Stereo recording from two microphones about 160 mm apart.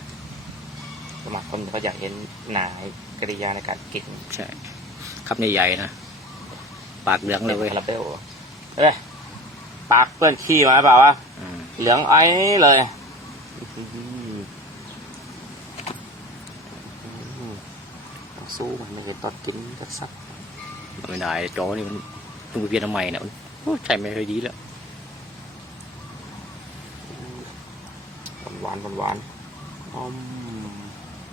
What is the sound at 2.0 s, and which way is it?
Speech, 40° right (ahead or behind).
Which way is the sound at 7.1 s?
15° right (ahead or behind).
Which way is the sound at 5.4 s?
15° right (ahead or behind).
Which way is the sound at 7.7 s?
35° right (ahead or behind).